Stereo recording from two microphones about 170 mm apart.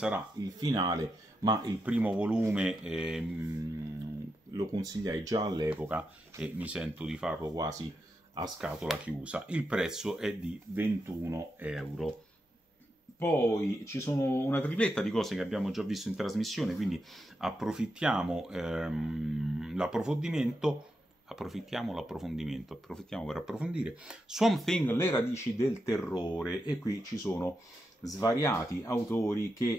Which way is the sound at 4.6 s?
20° right (ahead or behind).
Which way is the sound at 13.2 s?
15° left (ahead or behind).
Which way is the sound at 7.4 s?
20° right (ahead or behind).